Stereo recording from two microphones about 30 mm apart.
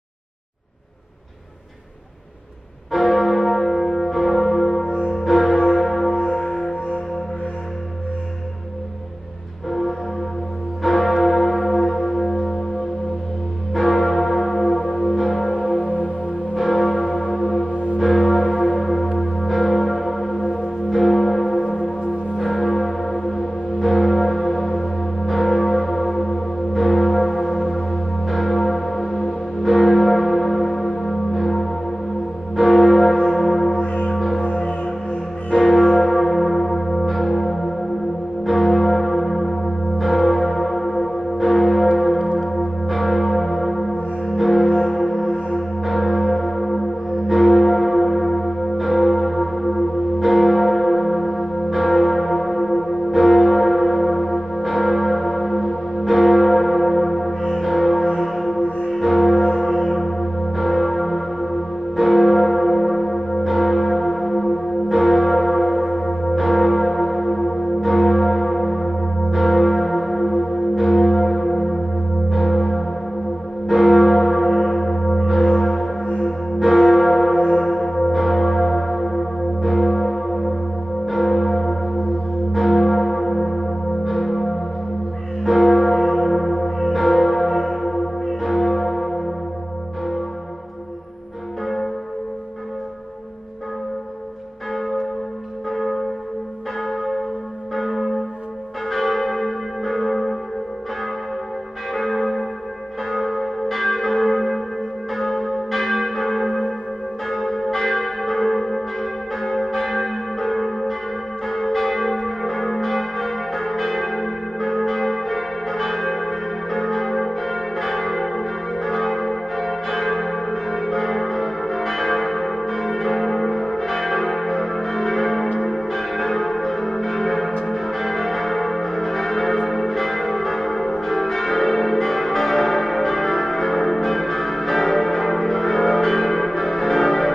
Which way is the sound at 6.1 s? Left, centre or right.
Left.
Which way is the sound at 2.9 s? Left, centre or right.
Centre.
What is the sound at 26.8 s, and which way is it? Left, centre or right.
Church bell, centre.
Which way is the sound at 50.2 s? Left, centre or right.
Centre.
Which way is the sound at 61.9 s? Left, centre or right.
Centre.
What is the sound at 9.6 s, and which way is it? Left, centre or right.
Church bell, centre.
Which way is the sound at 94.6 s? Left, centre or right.
Centre.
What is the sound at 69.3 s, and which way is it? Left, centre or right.
Church bell, centre.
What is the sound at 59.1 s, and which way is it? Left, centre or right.
Church bell, centre.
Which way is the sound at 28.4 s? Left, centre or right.
Centre.